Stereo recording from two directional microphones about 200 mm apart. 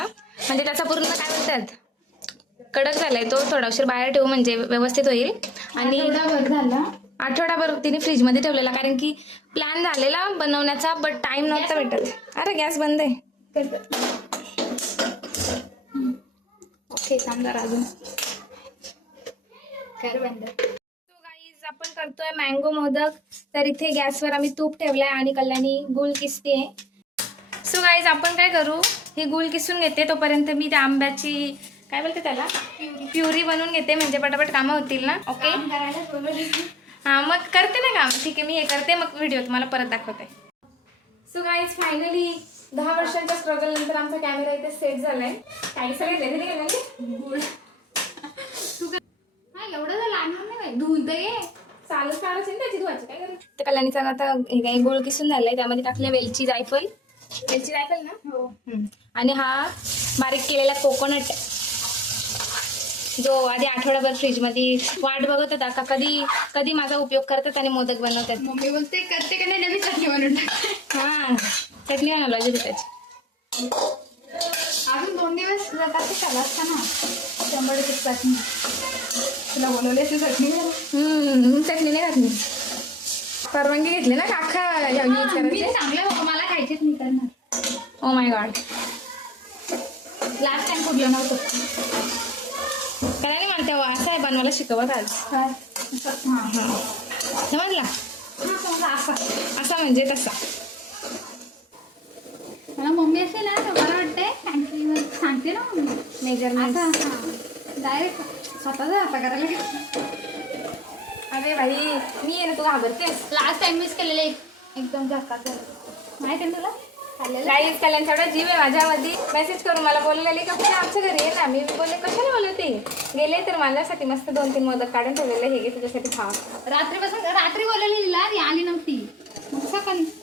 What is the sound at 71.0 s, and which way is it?
Speech, 35° left (ahead or behind).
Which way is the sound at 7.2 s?
10° left (ahead or behind).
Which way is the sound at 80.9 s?
20° left (ahead or behind).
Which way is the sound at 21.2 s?
5° left (ahead or behind).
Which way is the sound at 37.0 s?
5° right (ahead or behind).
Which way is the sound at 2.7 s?
Centre (ahead or behind).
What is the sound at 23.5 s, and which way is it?
A woman's voice, 15° left (ahead or behind).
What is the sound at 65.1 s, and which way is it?
Speech, 35° left (ahead or behind).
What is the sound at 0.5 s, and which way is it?
A woman's voice, 20° left (ahead or behind).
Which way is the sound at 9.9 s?
5° left (ahead or behind).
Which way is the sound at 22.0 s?
5° left (ahead or behind).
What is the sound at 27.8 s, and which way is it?
A woman's voice, 10° right (ahead or behind).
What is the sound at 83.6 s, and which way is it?
A woman's voice, 15° left (ahead or behind).